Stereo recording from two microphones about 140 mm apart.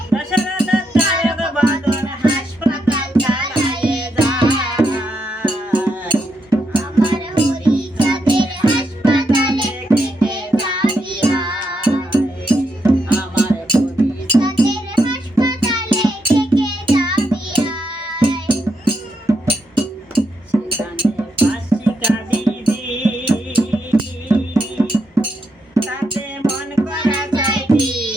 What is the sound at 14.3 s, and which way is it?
Music, 35° right (ahead or behind).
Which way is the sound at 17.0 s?
35° right (ahead or behind).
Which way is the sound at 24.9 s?
20° right (ahead or behind).